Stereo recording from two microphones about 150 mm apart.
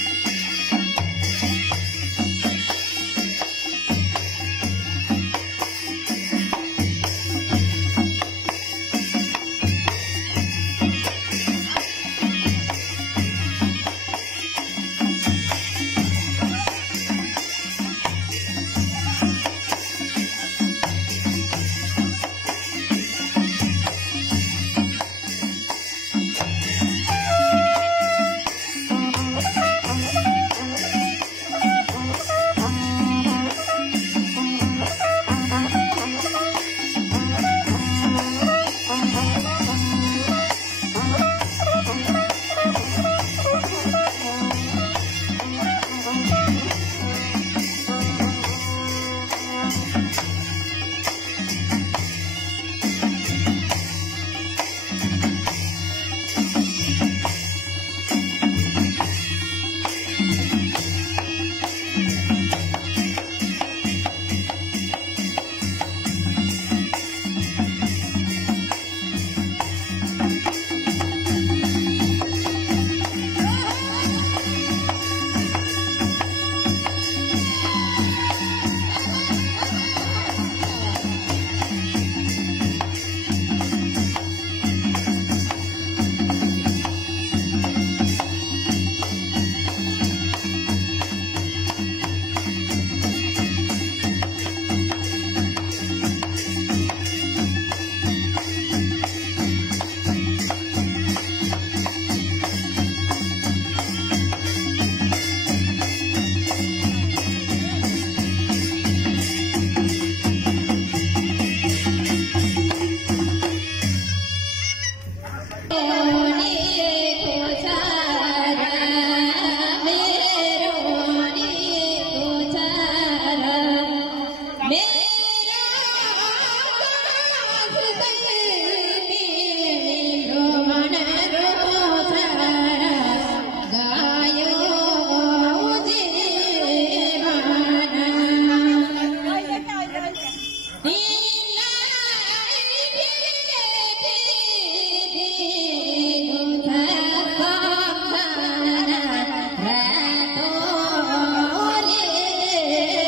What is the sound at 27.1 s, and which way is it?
Music, centre (ahead or behind).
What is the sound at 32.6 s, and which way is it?
Music, 20° right (ahead or behind).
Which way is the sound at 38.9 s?
5° left (ahead or behind).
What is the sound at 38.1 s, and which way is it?
Music, 20° left (ahead or behind).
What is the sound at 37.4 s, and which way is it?
Music, centre (ahead or behind).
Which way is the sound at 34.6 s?
15° right (ahead or behind).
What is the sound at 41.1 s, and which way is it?
Music, 45° left (ahead or behind).